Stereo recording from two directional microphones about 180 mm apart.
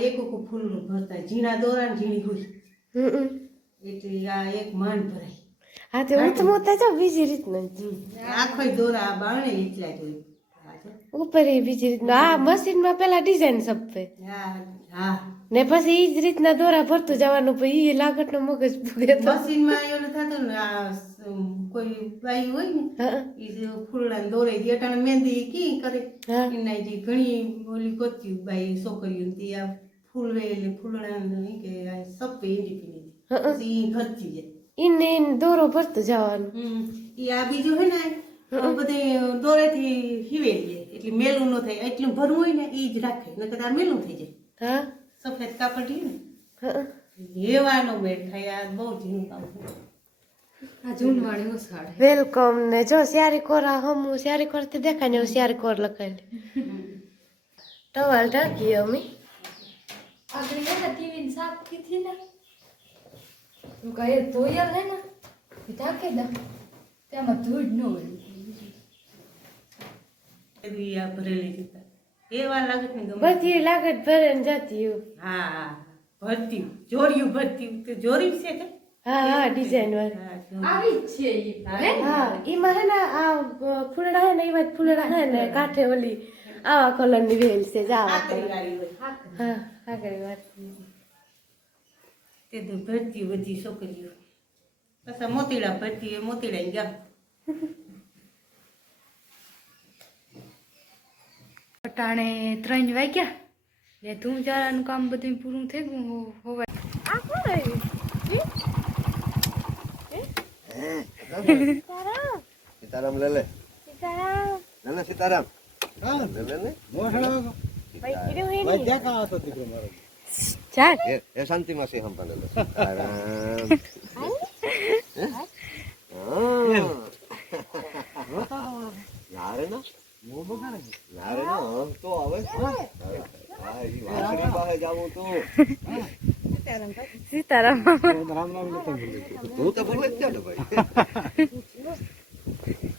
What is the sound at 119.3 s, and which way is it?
Speech, 30° left (ahead or behind).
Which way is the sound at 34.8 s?
10° right (ahead or behind).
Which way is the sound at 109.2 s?
Centre (ahead or behind).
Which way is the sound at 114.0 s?
Centre (ahead or behind).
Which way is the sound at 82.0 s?
10° right (ahead or behind).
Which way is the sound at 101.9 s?
15° right (ahead or behind).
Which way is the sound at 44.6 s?
10° right (ahead or behind).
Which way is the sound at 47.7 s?
Centre (ahead or behind).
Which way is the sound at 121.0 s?
50° right (ahead or behind).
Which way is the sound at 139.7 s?
60° right (ahead or behind).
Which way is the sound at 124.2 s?
10° right (ahead or behind).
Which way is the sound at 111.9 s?
15° left (ahead or behind).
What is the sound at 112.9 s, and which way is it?
Speech, 20° right (ahead or behind).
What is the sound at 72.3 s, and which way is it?
A man's voice, centre (ahead or behind).